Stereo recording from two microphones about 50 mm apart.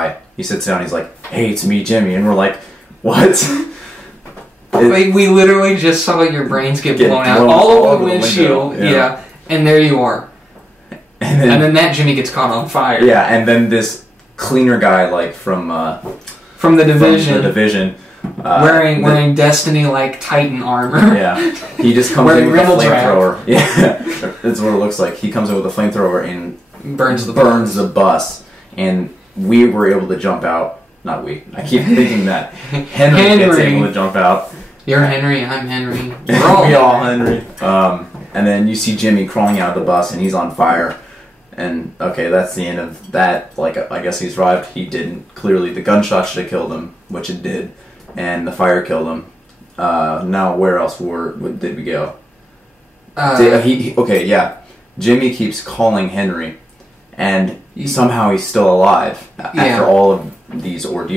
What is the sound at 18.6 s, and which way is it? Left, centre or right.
Speech, centre.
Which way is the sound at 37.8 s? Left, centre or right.
Centre.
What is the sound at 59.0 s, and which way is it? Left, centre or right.
Speech, centre.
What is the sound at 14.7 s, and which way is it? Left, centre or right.
Speech, centre.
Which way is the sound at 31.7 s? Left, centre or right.
Centre.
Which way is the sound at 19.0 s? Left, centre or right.
Centre.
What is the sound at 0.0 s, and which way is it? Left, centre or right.
A man's voice, centre.